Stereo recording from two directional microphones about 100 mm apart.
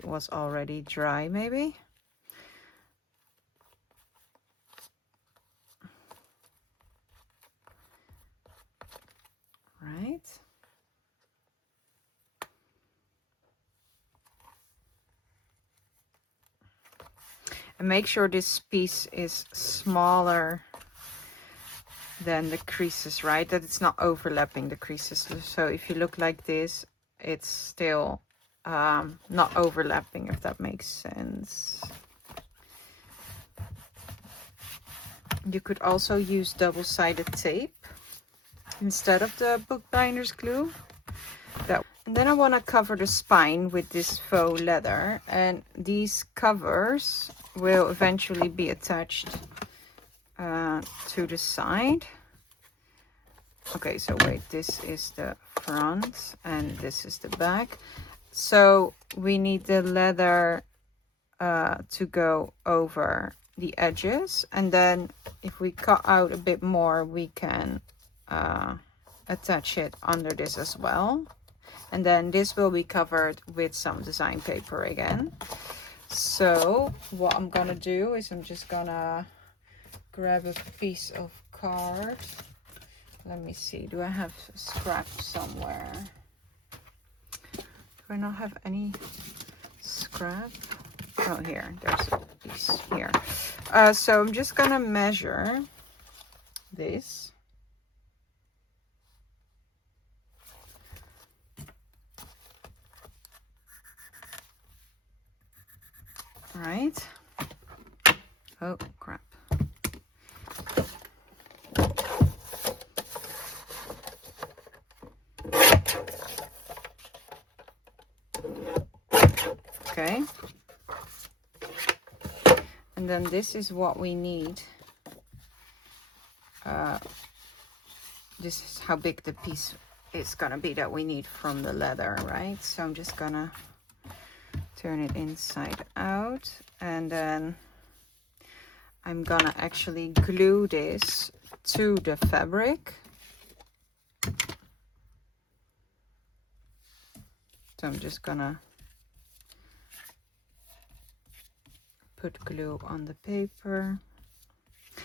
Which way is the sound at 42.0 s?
45° left (ahead or behind).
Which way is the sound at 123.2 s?
60° left (ahead or behind).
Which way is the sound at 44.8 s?
40° left (ahead or behind).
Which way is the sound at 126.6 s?
60° left (ahead or behind).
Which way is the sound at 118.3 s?
15° left (ahead or behind).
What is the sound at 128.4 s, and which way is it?
Speech, 60° left (ahead or behind).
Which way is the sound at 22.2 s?
15° left (ahead or behind).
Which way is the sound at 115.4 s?
15° left (ahead or behind).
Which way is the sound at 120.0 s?
15° left (ahead or behind).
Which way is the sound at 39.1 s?
40° left (ahead or behind).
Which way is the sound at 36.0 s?
45° left (ahead or behind).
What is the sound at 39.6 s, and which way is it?
Speech, 20° left (ahead or behind).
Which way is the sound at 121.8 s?
45° right (ahead or behind).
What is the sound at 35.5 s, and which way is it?
Speech, 20° left (ahead or behind).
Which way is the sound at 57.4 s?
40° left (ahead or behind).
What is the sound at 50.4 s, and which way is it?
Speech, 25° left (ahead or behind).